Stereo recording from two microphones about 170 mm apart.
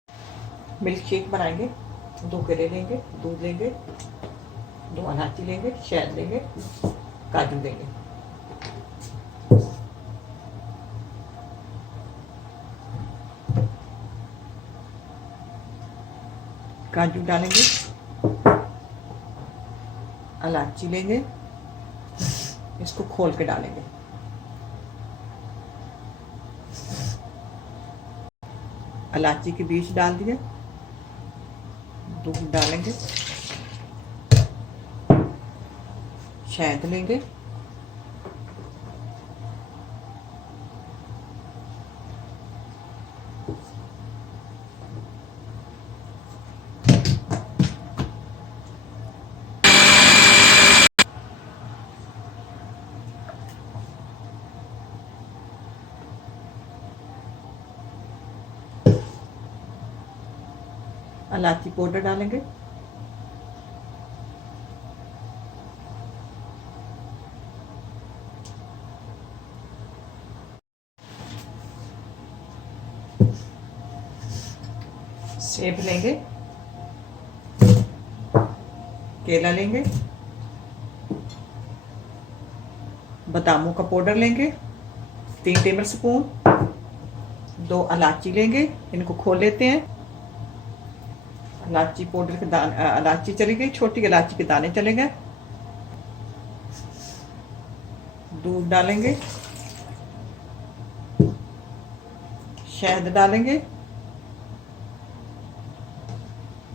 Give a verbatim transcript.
Milk shake बनाएंगे। दो केले लेंगे, दूध लेंगे, दो इलायची लेंगे, शहद लेंगे, काजू लेंगे। काजू डालेंगे, इलायची लेंगे, इसको खोल के डालेंगे। इलायची के बीज डाल दिए, दूध डालेंगे, शहद लेंगे, इलायची पाउडर डालेंगे, सेब लेंगे, केला लेंगे, बादामों का पाउडर लेंगे तीन टेबल स्पून, दो इलायची लेंगे, इनको खोल लेते हैं। इलायची पाउडर के दाने, इलायची चली गई, छोटी इलायची के दाने चले गए। दूध डालेंगे, शहद डालेंगे,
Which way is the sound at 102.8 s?
40° right (ahead or behind).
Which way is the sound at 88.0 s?
40° right (ahead or behind).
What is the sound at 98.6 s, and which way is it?
Speech, 40° right (ahead or behind).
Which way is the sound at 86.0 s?
40° right (ahead or behind).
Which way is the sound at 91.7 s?
35° right (ahead or behind).